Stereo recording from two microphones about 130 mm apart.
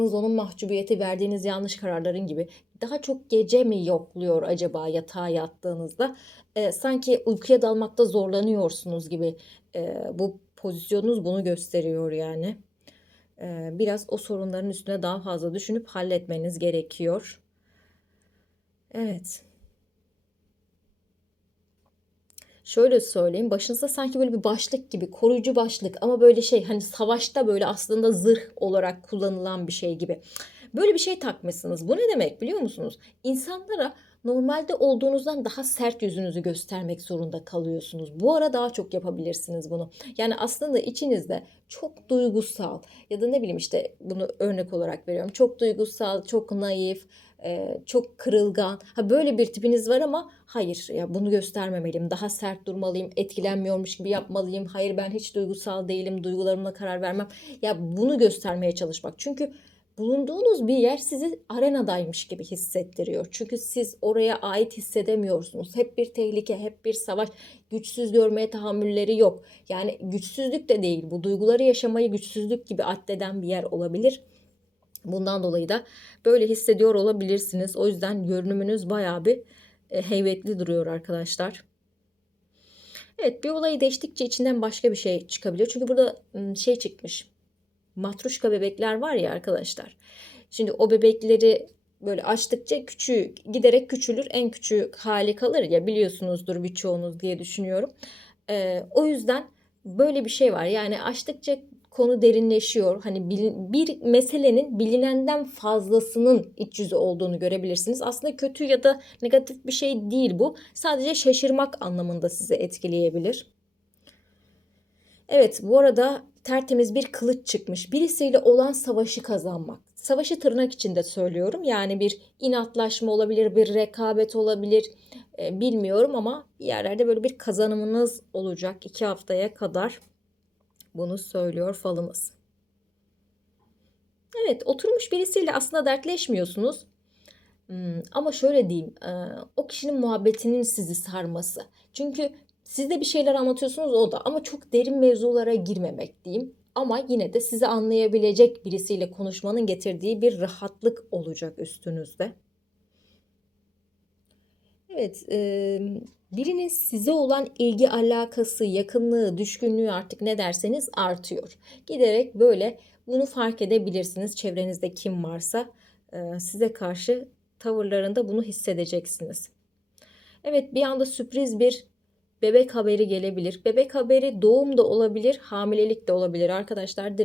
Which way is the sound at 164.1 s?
10° left (ahead or behind).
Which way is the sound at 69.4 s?
30° left (ahead or behind).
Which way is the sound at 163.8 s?
5° right (ahead or behind).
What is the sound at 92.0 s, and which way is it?
Speech, 25° left (ahead or behind).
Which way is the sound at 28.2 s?
10° left (ahead or behind).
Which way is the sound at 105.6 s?
30° left (ahead or behind).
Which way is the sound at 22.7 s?
15° left (ahead or behind).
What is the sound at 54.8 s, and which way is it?
A woman's voice, 40° left (ahead or behind).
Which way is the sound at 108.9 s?
5° left (ahead or behind).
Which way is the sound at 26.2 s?
15° left (ahead or behind).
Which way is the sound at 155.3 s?
70° left (ahead or behind).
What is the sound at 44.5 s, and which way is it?
A woman's voice, 20° left (ahead or behind).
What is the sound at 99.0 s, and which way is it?
A woman's voice, 15° left (ahead or behind).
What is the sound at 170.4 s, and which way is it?
Speech, 5° left (ahead or behind).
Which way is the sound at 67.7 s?
35° left (ahead or behind).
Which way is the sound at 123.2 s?
5° left (ahead or behind).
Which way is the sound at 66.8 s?
Centre (ahead or behind).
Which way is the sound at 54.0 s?
20° left (ahead or behind).